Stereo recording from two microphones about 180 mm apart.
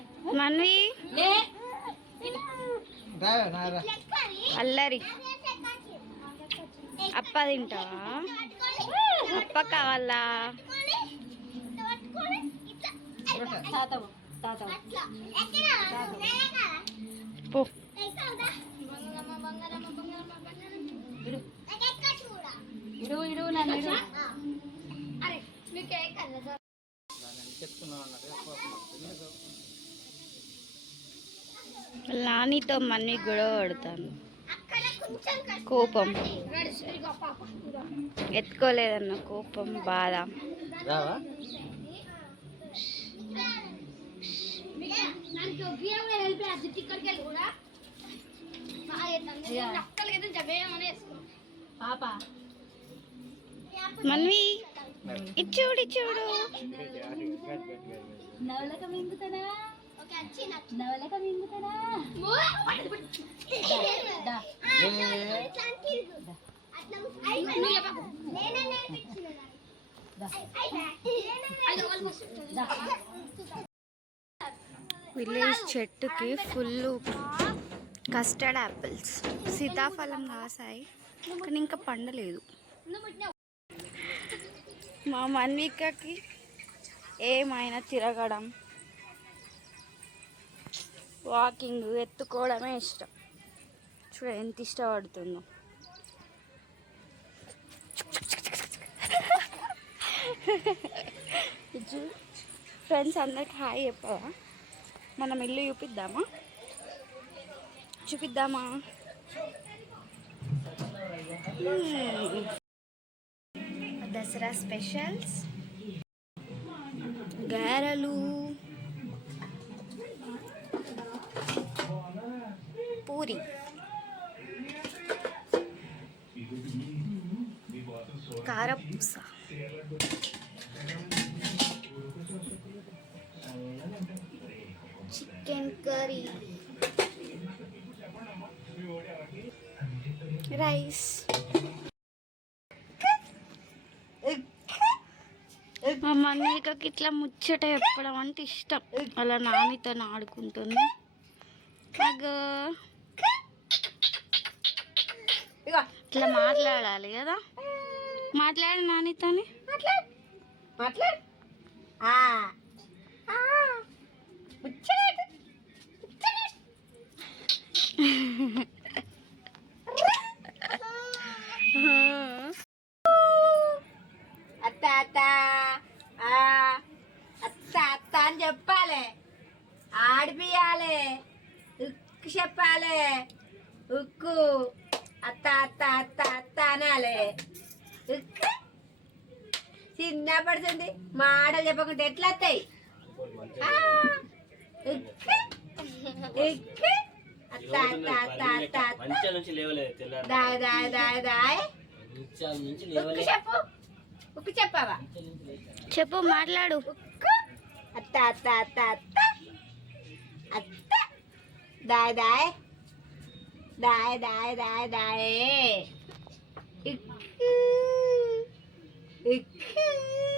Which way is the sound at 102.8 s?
15° right (ahead or behind).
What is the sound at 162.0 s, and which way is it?
Speech, 10° left (ahead or behind).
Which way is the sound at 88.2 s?
10° right (ahead or behind).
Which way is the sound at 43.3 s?
70° left (ahead or behind).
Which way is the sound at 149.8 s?
40° left (ahead or behind).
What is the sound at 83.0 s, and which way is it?
Speech, 25° right (ahead or behind).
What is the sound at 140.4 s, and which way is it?
Speech, 20° right (ahead or behind).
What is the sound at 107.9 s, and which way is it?
Speech, 5° right (ahead or behind).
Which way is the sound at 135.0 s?
20° right (ahead or behind).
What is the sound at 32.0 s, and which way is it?
Speech, 35° left (ahead or behind).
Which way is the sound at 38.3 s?
15° left (ahead or behind).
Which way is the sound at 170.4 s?
10° left (ahead or behind).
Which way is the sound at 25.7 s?
80° left.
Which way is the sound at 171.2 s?
10° left (ahead or behind).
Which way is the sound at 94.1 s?
10° right (ahead or behind).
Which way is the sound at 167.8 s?
30° left (ahead or behind).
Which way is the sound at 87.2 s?
5° right (ahead or behind).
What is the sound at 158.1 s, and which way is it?
Speech, 50° left (ahead or behind).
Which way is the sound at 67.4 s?
70° left (ahead or behind).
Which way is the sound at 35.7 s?
10° left (ahead or behind).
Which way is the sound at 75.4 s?
15° left (ahead or behind).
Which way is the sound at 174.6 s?
5° left (ahead or behind).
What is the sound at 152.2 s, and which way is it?
Speech, 40° left (ahead or behind).